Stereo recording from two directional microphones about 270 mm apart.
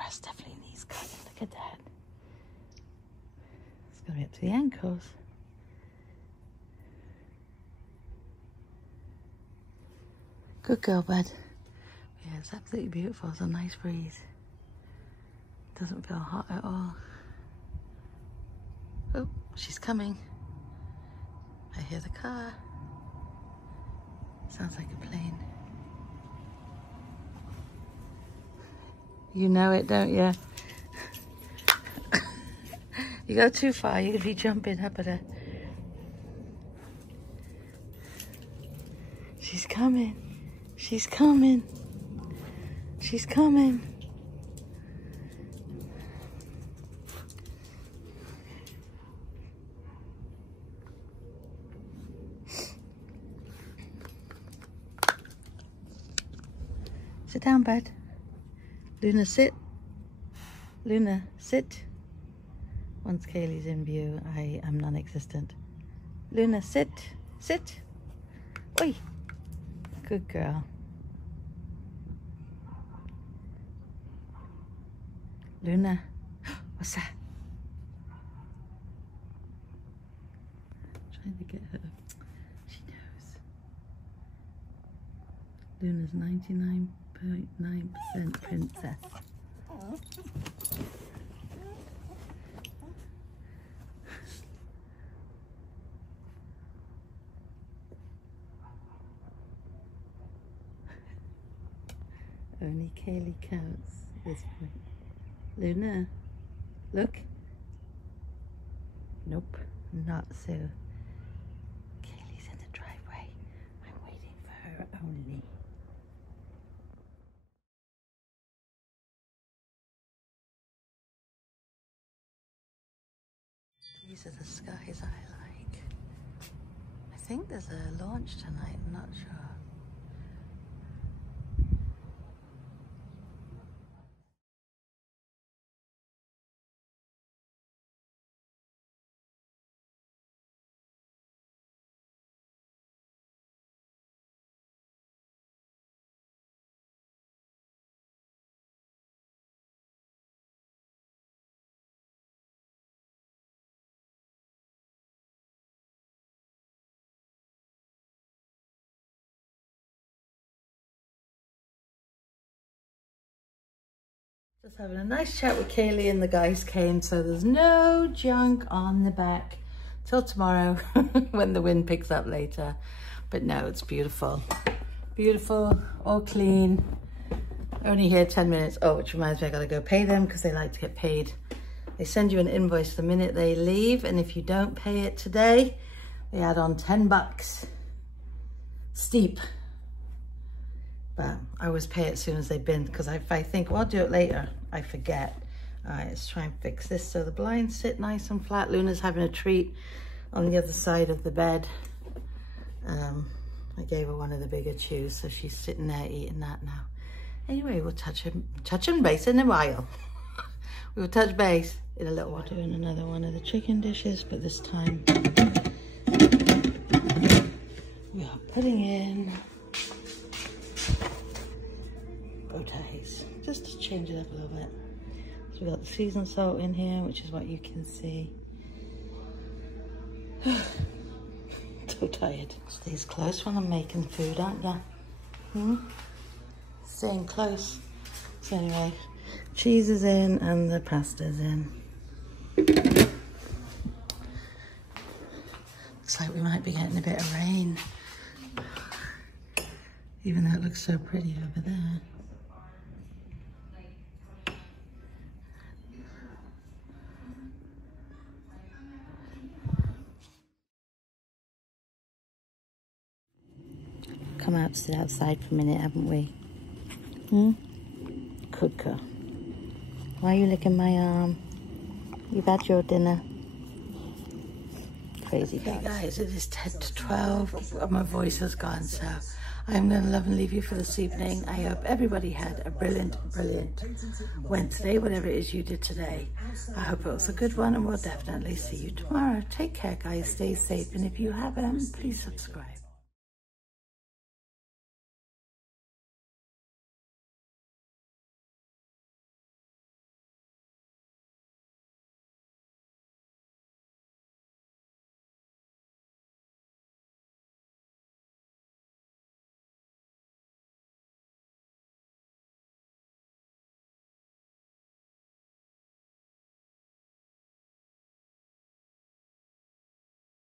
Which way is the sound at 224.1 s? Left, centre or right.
Left.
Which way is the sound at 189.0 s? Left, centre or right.
Centre.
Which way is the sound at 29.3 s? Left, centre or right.
Centre.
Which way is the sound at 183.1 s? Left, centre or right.
Centre.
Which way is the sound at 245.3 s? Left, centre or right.
Centre.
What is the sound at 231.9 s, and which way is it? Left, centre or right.
Speech, left.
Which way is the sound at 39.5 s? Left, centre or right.
Centre.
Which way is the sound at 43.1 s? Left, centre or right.
Centre.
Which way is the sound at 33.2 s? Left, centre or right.
Centre.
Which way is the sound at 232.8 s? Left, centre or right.
Centre.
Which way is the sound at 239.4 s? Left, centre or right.
Centre.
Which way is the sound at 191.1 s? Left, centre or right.
Centre.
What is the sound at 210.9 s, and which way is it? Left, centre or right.
A woman's voice, centre.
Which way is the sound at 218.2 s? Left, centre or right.
Left.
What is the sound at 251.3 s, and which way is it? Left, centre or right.
Speech, centre.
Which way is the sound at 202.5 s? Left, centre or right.
Centre.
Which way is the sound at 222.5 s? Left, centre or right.
Centre.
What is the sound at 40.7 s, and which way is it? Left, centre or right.
Speech, centre.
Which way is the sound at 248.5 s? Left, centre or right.
Centre.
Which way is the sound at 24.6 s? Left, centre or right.
Centre.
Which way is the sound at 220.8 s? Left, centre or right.
Centre.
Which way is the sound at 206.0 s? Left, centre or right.
Centre.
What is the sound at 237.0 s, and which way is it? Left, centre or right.
A woman's voice, centre.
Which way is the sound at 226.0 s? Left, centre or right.
Left.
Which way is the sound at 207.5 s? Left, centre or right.
Centre.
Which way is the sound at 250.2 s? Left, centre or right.
Centre.